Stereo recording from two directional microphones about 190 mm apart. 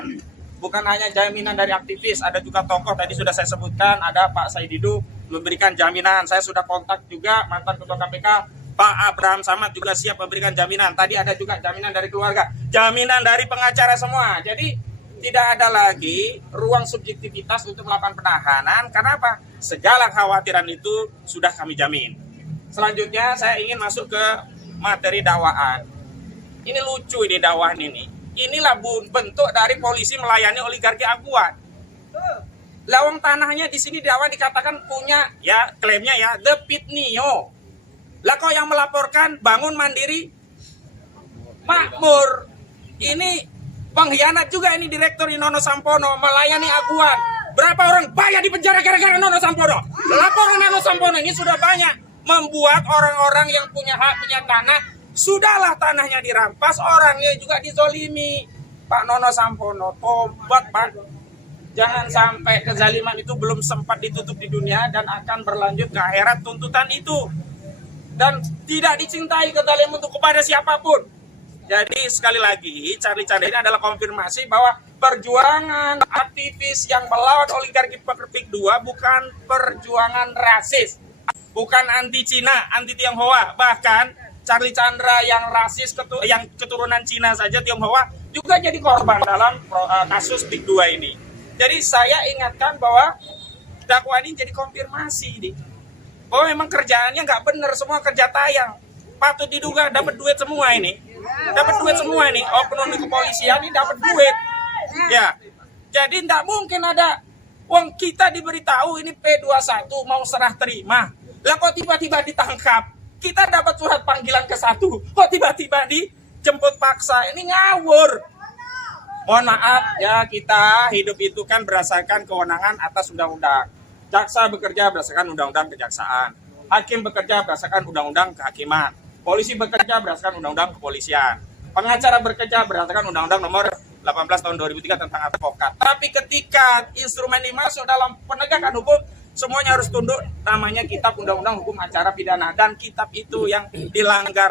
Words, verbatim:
Bukan hanya jaminan dari aktivis, ada juga tokoh, tadi sudah saya sebutkan, ada Pak Said Didu memberikan jaminan. Saya sudah kontak juga mantan Ketua K P K, Pak Abraham Samad juga siap memberikan jaminan. Tadi ada juga jaminan dari keluarga, jaminan dari pengacara semua. Jadi tidak ada lagi ruang subjektivitas untuk melakukan penahanan. Kenapa? Segala kekhawatiran itu sudah kami jamin. Selanjutnya saya ingin masuk ke materi dakwaan. Ini lucu ini dakwaan ini. Inilah bentuk dari polisi melayani oligarki Aguan. Lawang tanahnya di sini dakwaan dikatakan punya, ya klaimnya ya, The Pitnio. Lah kok yang melaporkan Bangun Mandiri Makmur. Ini pengkhianat juga ini Direktur Nono Sampono melayani Aguan. Berapa orang bayar di penjara gara-gara Nono Sampono? Laporan Nono Sampono ini sudah banyak membuat orang-orang yang punya hak, punya tanah, sudahlah tanahnya dirampas, orangnya juga dizolimi. Pak Nono Sampono, tobat Pak. Jangan sampai kezaliman itu belum sempat ditutup di dunia dan akan berlanjut ke akhirat tuntutan itu. Dan tidak dicintai kezaliman untuk kepada siapapun. Jadi sekali lagi, Charlie Chandra ini adalah konfirmasi bahwa perjuangan aktivis yang melawan oligarki Pekerpik dua bukan perjuangan rasis. Bukan anti Cina, anti Tionghoa. Bahkan Charlie Chandra yang rasis, ketu yang keturunan Cina saja, Tionghoa, juga jadi korban dalam uh, kasus Pik dua ini. Jadi saya ingatkan bahwa dakwaan ini jadi konfirmasi nih, bahwa memang kerjaannya nggak benar, semua kerja tayang. Patut diduga dapat duit semua ini. Dapat duit semua ini. Oknum di kepolisian ini dapat duit. Ya. Jadi tidak mungkin ada uang kita diberitahu ini P dua puluh satu mau serah terima. Lah kok tiba-tiba ditangkap? Kita dapat surat panggilan ke satu, kok tiba-tiba dijemput paksa? Ini ngawur. Mohon maaf ya, kita hidup itu kan berdasarkan kewenangan atas undang-undang. Jaksa bekerja berdasarkan undang-undang kejaksaan. Hakim bekerja berdasarkan undang-undang kehakiman. Polisi bekerja berdasarkan undang-undang kepolisian. Pengacara bekerja berdasarkan undang-undang nomor delapan belas tahun dua ribu tiga tentang advokat. Tapi ketika instrumen ini masuk dalam penegakan hukum, semuanya harus tunduk, namanya kitab undang-undang hukum acara pidana, dan kitab itu yang dilanggar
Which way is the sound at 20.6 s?
5° right (ahead or behind).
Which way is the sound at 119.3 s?
15° right (ahead or behind).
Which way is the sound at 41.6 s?
20° right (ahead or behind).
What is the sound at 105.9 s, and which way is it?
Speech, 10° right (ahead or behind).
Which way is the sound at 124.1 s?
15° right (ahead or behind).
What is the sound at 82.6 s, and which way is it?
Speech, 10° right (ahead or behind).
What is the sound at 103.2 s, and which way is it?
Speech, 10° right (ahead or behind).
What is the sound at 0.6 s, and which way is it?
A man's voice, 15° right (ahead or behind).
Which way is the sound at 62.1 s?
15° right (ahead or behind).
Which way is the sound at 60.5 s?
15° right (ahead or behind).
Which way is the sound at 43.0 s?
20° right (ahead or behind).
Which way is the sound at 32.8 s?
15° right (ahead or behind).